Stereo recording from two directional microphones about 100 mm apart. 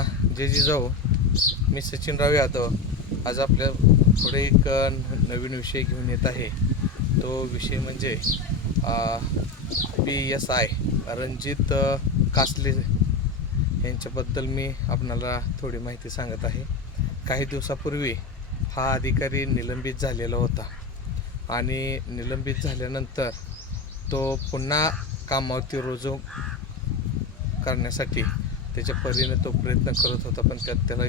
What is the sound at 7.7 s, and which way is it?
Speech, 35° left (ahead or behind).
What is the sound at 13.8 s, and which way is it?
Speech, 40° left (ahead or behind).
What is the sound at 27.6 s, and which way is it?
Speech, 40° left (ahead or behind).